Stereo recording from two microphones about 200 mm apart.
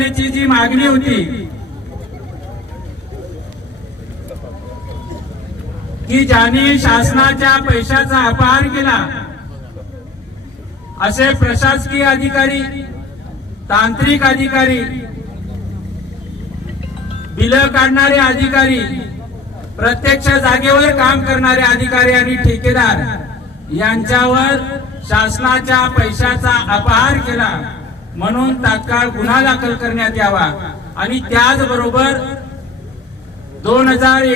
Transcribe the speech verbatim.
ची जी मागणी होती की ज्यांनी शासनाच्या पैशाचा अपहार केला असे प्रशासकीय अधिकारी, तांत्रिक अधिकारी, बिलं काढणारे अधिकारी, प्रत्यक्ष जागेवर काम करणारे अधिकारी आणि ठेकेदार यांच्यावर शासनाच्या पैशाचा अपहार केला म्हणून तात्काळ गुन्हा दाखल करण्यात यावा आणि त्याचबरोबर दोन हजार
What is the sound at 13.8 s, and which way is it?
Music, 60° left (ahead or behind).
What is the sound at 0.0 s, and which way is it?
Music, 60° left (ahead or behind).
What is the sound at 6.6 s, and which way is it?
Music, 60° left (ahead or behind).